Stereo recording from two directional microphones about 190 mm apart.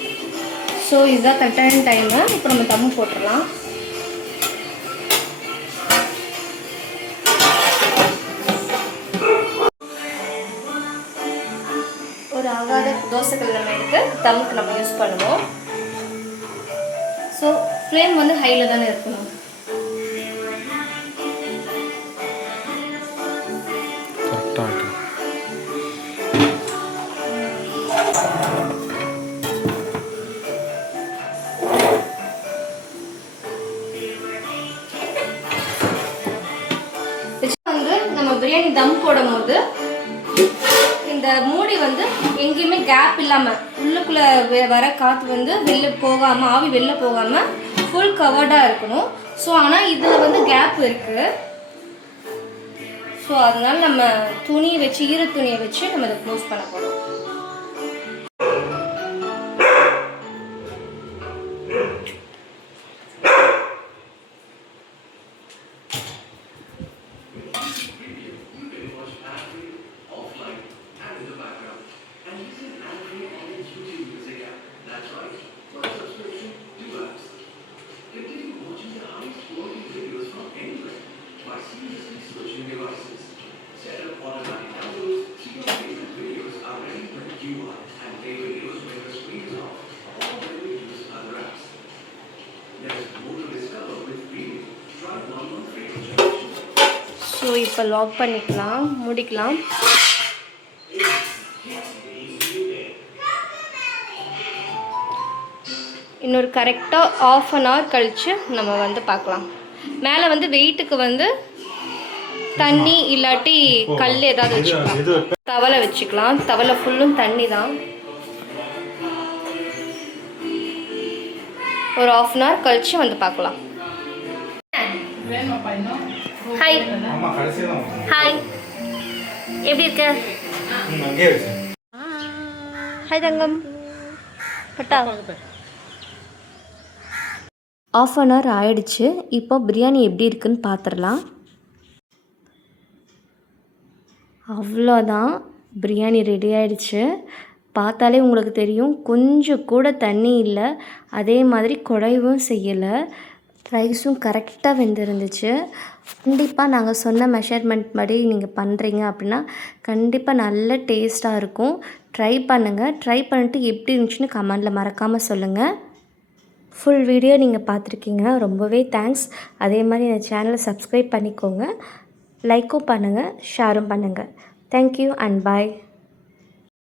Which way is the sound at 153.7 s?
20° left (ahead or behind).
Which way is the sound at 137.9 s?
20° left (ahead or behind).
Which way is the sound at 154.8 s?
10° left (ahead or behind).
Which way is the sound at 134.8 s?
10° right (ahead or behind).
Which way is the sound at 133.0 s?
10° right (ahead or behind).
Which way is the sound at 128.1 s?
5° right (ahead or behind).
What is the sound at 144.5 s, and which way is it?
A woman's voice, 10° left (ahead or behind).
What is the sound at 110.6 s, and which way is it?
A woman's voice, centre (ahead or behind).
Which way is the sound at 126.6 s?
5° right (ahead or behind).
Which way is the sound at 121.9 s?
Centre (ahead or behind).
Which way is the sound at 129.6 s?
10° right (ahead or behind).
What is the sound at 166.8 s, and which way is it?
A woman's voice, 5° left (ahead or behind).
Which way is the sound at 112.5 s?
5° left (ahead or behind).